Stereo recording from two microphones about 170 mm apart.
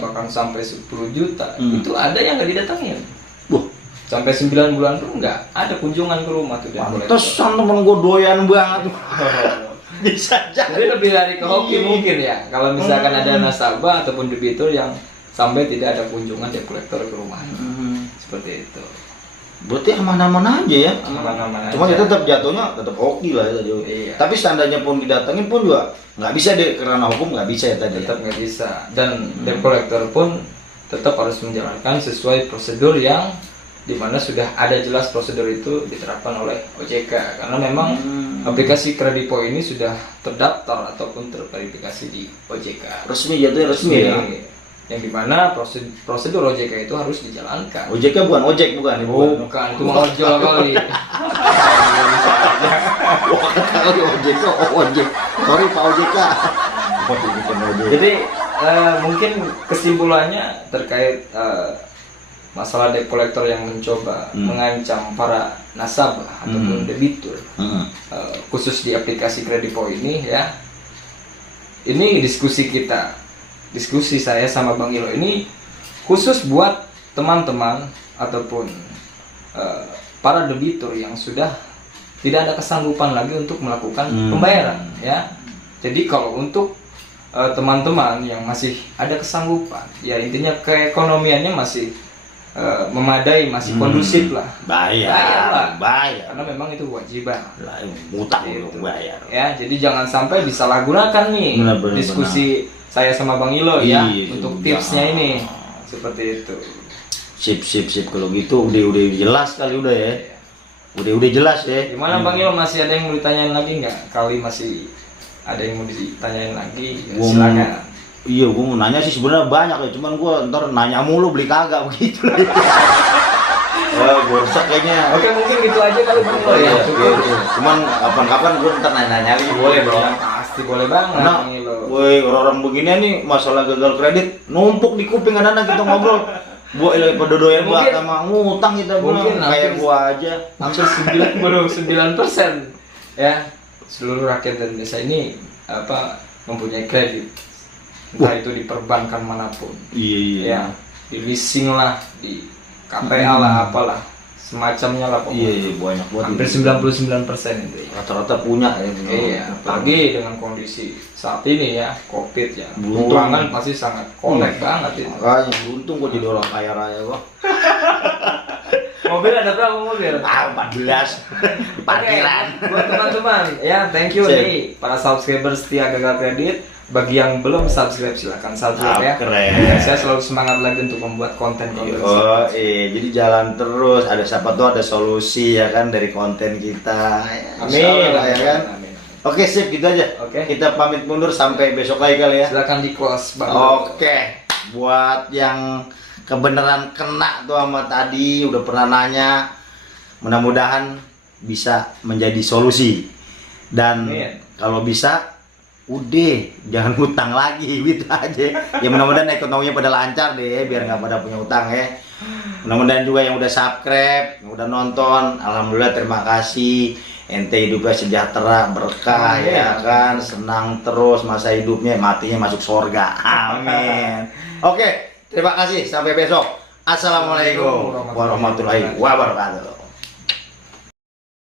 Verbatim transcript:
bahkan sampai sepuluh juta, hmm. itu ada yang nggak didatangin. Wah. Sampai sembilan bulan pun nggak ada kunjungan ke rumah tuh. Pantesan temen gue doyan banget. Bisa jadi. Jadi lebih lari ke hoki mungkin ya. Kalau misalkan hmm. ada nasabah ataupun debitur yang sampai tidak ada kunjungan debt collector ke rumahnya. Hmm. Seperti itu. Berarti aman-aman aja ya. Aman-aman aja. Cuma dia tetap jatuhnya tetap hoki lah ya tadi. Iya. Tapi standarnya pun didatengin pun juga nggak bisa deh, karena hukum nggak bisa ya tadi. Tetap nggak ya? Bisa. Dan hmm. debt collector pun tetap harus menjalankan sesuai prosedur yang dimana sudah ada jelas prosedur itu diterapkan oleh O J K. Karena memang hmm. aplikasi Kredipo ini sudah terdaftar ataupun terverifikasi di O J K. Resmi jatuhnya resmi, resmi ya. Yang dimana prosedur, prosedur O J K itu harus dijalankan. O J K bukan ojek bukan? Oh, bukan, itu mau ojol kali. Wah, kalau O J K, oh ojek. Sorry Pak O J K. Jadi uh, mungkin kesimpulannya terkait uh, masalah debt collector yang mencoba hmm. mengancam para nasabah hmm. ataupun debitur, hmm. uh, khusus di aplikasi Kredipo ini ya. Ini diskusi kita. Diskusi saya sama Bang Ilo ini khusus buat teman-teman ataupun uh, para debitur yang sudah tidak ada kesanggupan lagi untuk melakukan hmm. pembayaran ya. Jadi kalau untuk uh, teman-teman yang masih ada kesanggupan, ya intinya keekonomiannya masih uh, memadai, masih hmm. kondusif lah. Bayar, bayar lah. Bayar. Karena memang itu kewajiban. Utang itu bayar. Ya, jadi jangan sampai disalahgunakan nih benar, benar, diskusi benar. Saya sama Bang Ilo ya Iyi, untuk tipsnya ini seperti itu. Sip sip sip kalau gitu udah udah jelas kali udah ya. Udah udah jelas ya. Gimana hmm. Bang Ilo, masih ada yang mau ditanyain lagi nggak? Kali masih ada yang mau ditanyain lagi? Ya, silakan. Iya, gua mau nanya sih sebenarnya banyak ya, cuman gua ntar nanya mulu beli kagak begitu. Ya, bosak kayaknya. Oke, mungkin gitu aja kali Bang Ilo ya. Iya, cuman kapan-kapan gua ntar nanya-nanya lagi boleh dong. Pasti boleh banget. Nah, woi orang-orang begini nih masalah gagal kredit numpuk di kuping anak-anak kita ngobrol. Gua ilai pedodoyan buat sama ngutang kita mungkin kayak gua aja. Hampir sembilan puluh sembilan persen ya seluruh rakyat Indonesia ini apa mempunyai kredit. Entah itu di perbankan manapun. Iya iya. Ya, di leasing lah, di K P A hmm. lah apalah. Semacamnya lah pokoknya. Iya, iya banyak buat hampir sembilan puluh sembilan persen itu. Rata-rata punya ya. Iya, apalagi dengan kondisi saat ini ya, Covid ya. Keuangan pasti sangat kolek hmm. banget itu. Makanya untung gua jadi orang kaya raya gua. Mobil ada berapa mobil? Ah, empat belas. Di parkiran. Okay, buat teman-teman, ya thank you Sip. nih para subscriber setia Gagal Kredit. Bagi yang belum subscribe silahkan subscribe oh, ya. Keren. Saya selalu semangat lagi untuk membuat konten-konten. Oh iya, jadi jalan terus. Ada siapa tuh ada solusi ya kan dari konten kita. Amin. Allah, ya kan. Amin. Oke sip gitu aja. Oke. Kita pamit mundur sampai besok lagi kali ya. Silakan di close Bang. Oke. Buat yang kebenaran kena tuh sama tadi udah pernah nanya, mudah-mudahan bisa menjadi solusi. Dan Amin. Kalau bisa udah jangan hutang lagi gitu aja ya, mudah-mudahan ekonominya pada lancar deh biar nggak pada punya utang ya. Mudah-mudahan juga yang udah subscribe, yang udah nonton, alhamdulillah terima kasih. Ente hidupnya sejahtera, berkah oh, ya kan, senang terus masa hidupnya, matinya masuk surga, amin. Oke, terima kasih, sampai besok. Assalamualaikum warahmatullahi wabarakatuh.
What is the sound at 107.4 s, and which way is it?
Speech, 25° left (ahead or behind).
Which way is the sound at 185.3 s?
20° left (ahead or behind).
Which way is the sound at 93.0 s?
20° right (ahead or behind).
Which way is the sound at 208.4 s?
20° left (ahead or behind).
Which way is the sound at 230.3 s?
25° left (ahead or behind).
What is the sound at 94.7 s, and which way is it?
Speech, 25° left (ahead or behind).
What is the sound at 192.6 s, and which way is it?
Speech, 20° right (ahead or behind).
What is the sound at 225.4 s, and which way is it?
Speech, 20° left (ahead or behind).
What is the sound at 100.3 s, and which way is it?
A man's voice, 15° right (ahead or behind).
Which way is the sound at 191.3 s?
25° left (ahead or behind).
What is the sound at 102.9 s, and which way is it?
A man's voice, 15° right (ahead or behind).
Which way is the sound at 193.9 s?
25° left (ahead or behind).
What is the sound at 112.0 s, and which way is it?
A man's voice, 20° right (ahead or behind).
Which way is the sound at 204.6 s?
20° left (ahead or behind).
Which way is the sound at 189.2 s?
20° left (ahead or behind).